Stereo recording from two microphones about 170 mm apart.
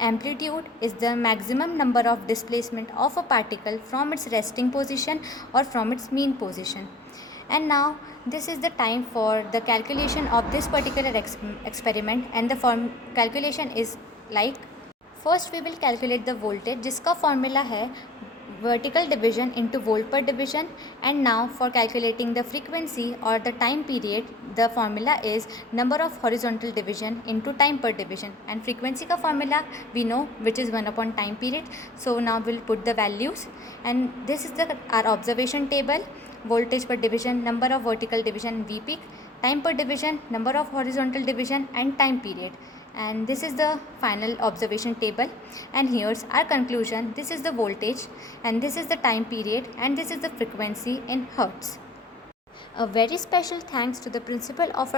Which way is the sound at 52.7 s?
25° left (ahead or behind).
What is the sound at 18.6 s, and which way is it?
A woman's voice, 25° left (ahead or behind).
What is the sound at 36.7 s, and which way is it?
A woman's voice, 20° left (ahead or behind).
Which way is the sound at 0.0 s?
20° left (ahead or behind).